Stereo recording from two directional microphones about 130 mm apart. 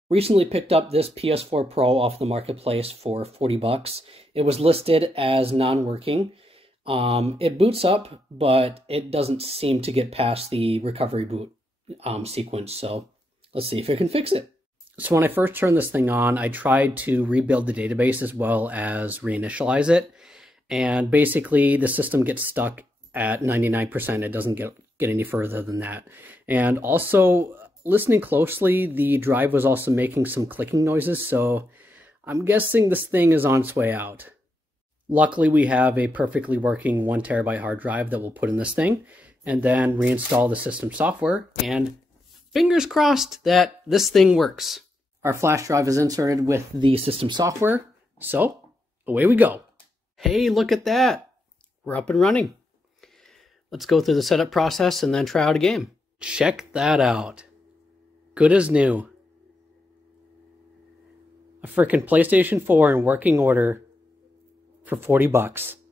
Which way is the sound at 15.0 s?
15° right (ahead or behind).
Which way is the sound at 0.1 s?
50° right (ahead or behind).